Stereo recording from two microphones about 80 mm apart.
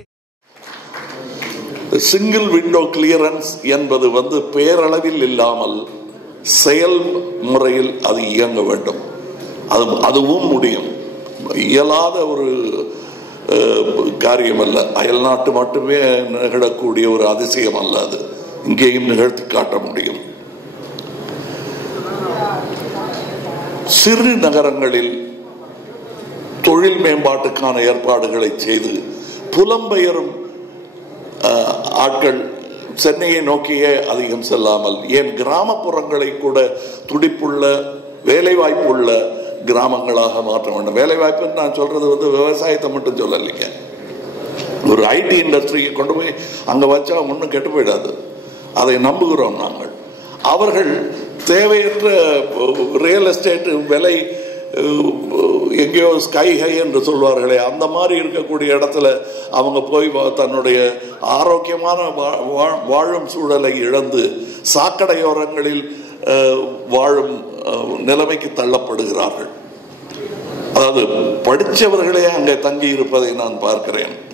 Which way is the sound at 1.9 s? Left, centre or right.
Right.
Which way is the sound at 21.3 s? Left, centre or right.
Right.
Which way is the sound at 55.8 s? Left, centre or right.
Right.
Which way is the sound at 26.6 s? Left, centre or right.
Right.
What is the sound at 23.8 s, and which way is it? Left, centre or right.
A man's voice, right.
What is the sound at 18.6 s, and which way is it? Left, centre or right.
A man's voice, right.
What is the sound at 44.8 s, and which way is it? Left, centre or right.
A man's voice, right.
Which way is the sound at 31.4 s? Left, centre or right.
Right.